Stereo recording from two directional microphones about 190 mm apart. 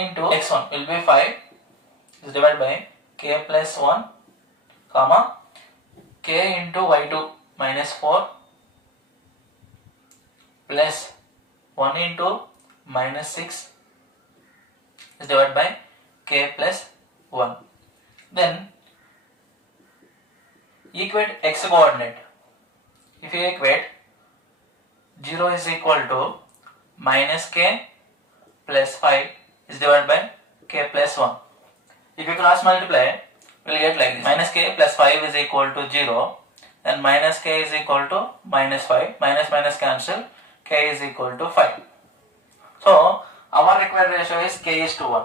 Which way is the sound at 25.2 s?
15° left (ahead or behind).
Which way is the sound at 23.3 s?
20° left (ahead or behind).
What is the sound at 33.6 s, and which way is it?
Speech, 10° left (ahead or behind).